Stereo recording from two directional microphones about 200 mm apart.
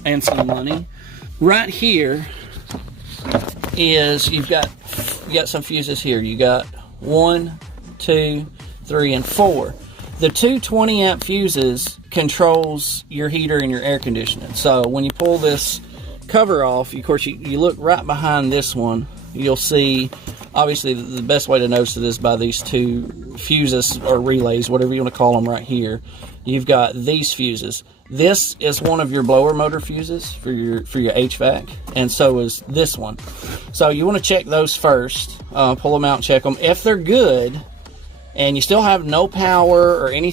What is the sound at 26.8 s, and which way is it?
Speech, 45° right (ahead or behind).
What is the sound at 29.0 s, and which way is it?
Speech, 20° right (ahead or behind).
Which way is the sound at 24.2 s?
25° right (ahead or behind).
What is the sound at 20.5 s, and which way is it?
Speech, 45° right (ahead or behind).